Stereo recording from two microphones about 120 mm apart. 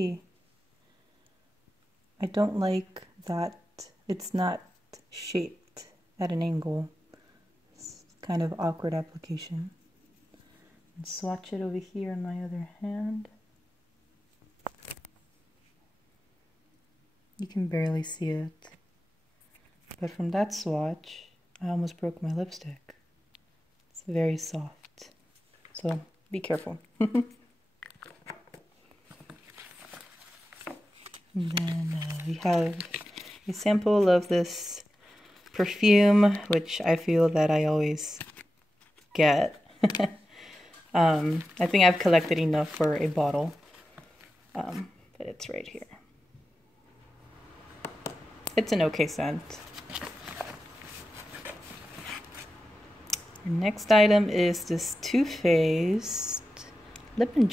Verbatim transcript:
I don't like that it's not shaped at an angle. It's kind of awkward application. And swatch it over here on my other hand. You can barely see it. But from that swatch, I almost broke my lipstick. It's very soft. So be careful. And then uh, we have a sample of this perfume, which I feel that I always get. um, I think I've collected enough for a bottle, um, but it's right here. It's an okay scent. The next item is this Too Faced Lip and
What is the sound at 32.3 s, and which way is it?
Speech, centre (ahead or behind).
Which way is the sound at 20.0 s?
Centre (ahead or behind).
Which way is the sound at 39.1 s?
Centre (ahead or behind).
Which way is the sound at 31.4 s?
40° right (ahead or behind).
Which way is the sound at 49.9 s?
10° right (ahead or behind).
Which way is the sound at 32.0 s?
25° right (ahead or behind).